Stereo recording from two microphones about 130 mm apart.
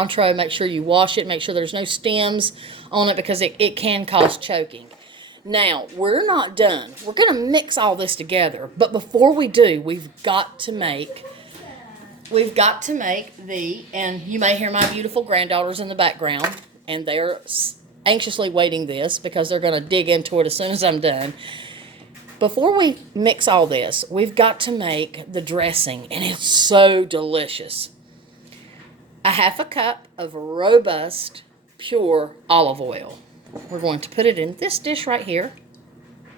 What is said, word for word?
Cointreau, make sure you wash it, make sure there's no stems on it because it, it can cause choking. Now, we're not done. We're going to mix all this together. But before we do, we've got to make, we've got to make the, and you may hear my beautiful granddaughters in the background, and they're anxiously waiting this because they're going to dig into it as soon as I'm done. Before we mix all this, we've got to make the dressing, and it's so delicious. A half a cup of robust, pure olive oil. We're going to put it in this dish right here.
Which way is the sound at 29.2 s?
45° right (ahead or behind).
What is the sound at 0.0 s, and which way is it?
A woman's voice, 45° right (ahead or behind).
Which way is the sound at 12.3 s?
55° right (ahead or behind).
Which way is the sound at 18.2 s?
40° right (ahead or behind).